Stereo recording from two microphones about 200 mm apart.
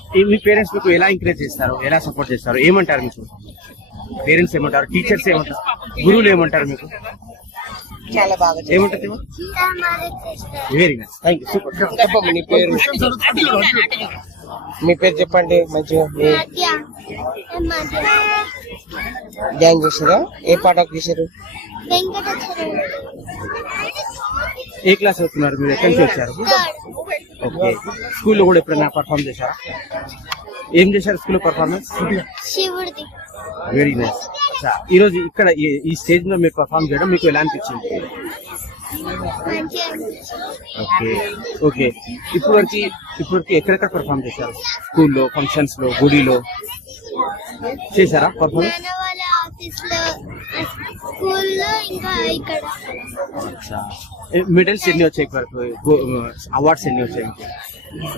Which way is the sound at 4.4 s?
45° left (ahead or behind).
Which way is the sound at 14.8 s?
50° right (ahead or behind).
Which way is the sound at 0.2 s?
45° left (ahead or behind).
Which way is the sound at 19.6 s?
45° right (ahead or behind).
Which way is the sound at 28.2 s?
40° left (ahead or behind).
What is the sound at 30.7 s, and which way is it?
Speech, 30° left (ahead or behind).